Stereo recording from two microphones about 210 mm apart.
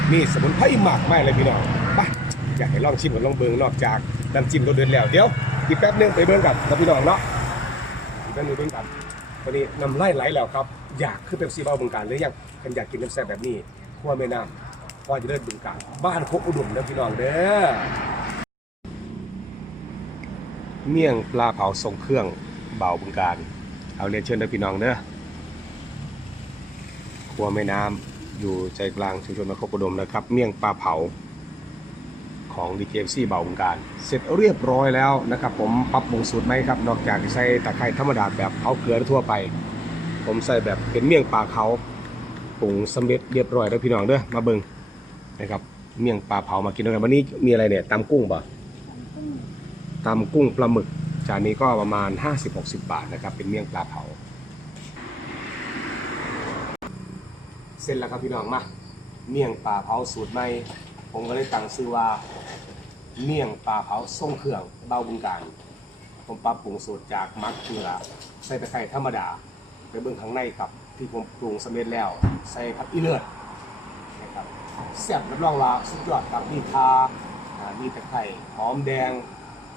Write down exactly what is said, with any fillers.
มีสมุนไพรมากมายเลยพี่น้องไปอยากให้ลองชิมกับลองเบิ่งนอกจากน้ำจิ้มรสเด็ดแล้วเดี๋ยวอีกแป๊บนึงไปเบิ่งกันนะพี่น้องเนาะอีกแป๊บนึงเบิ่งกันวันนี้น้ำไหลไหลแล้วครับอยากขึ้นเป๊ปซี่บ้าบึงการหรือยังกันอยากกินน้ำแซ่บแบบนี้ขั้วแม่น้ำพ่อจะเดินบึงการบ้านโคกอุดมนะพี่น้องเด้อเมี่ยงปลาเผาทรงเครื่องเบาบึงการเอาเรียนเชิญนะพี่น้องเด้อขั้วแม่น้ำอยู่ใจกลางชุมชนบ้านโคกอุดมนะครับเมี่ยงปลาเผาของ ดี เค เอฟ ซี เบาบึงการเสร็จเรียบร้อยแล้วนะครับผมปรับปรุงสูตรไหมครับนอกจากใส่ตะไคร้ธรรมดาแบบเผาเกลือทั่วไปผมใส่แบบเป็นเมี่ยงปลาเขาปรุงสำเร็จเรียบร้อยแล้วพี่น้องเด้อมาเบิ่งนะครับเมี่ยงปลาเผามากินด้วยกันวันนี้มีอะไรเนี่ยตำกุ้งป่ะตำกุ้งปลาหมึกจานนี้ก็ประมาณ ห้าสิบถึงหกสิบ บาทนะครับเป็นเมี่ยงปลาเผาเสร็จแล้วครับพี่น้องมาเมี่ยงปลาเผาสูตรใหม่ผมก็เลยตั้งชื่อว่าเมี่ยงปลาเผาทรงเครื่องเบาบึงการผมปรับปรุงสูตรจากมักเกลือใส่ตะไคร้ธรรมดาไปเบิ่งข้างในครับที่ผมปรุงสำเร็จแล้วใส่ผักอีเลิศนะครับแซ่บรับรองว่าสุดยอดครับมีข่ามีตะไคร้หอมแดง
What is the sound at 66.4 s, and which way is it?
Speech, 15° left (ahead or behind).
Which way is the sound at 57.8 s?
15° left (ahead or behind).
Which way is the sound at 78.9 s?
15° left (ahead or behind).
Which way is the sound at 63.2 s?
15° left (ahead or behind).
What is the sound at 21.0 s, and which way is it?
Speech, centre (ahead or behind).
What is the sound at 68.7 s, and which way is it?
Speech, 15° left (ahead or behind).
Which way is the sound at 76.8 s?
15° left (ahead or behind).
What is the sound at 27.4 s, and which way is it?
Speech, 5° left (ahead or behind).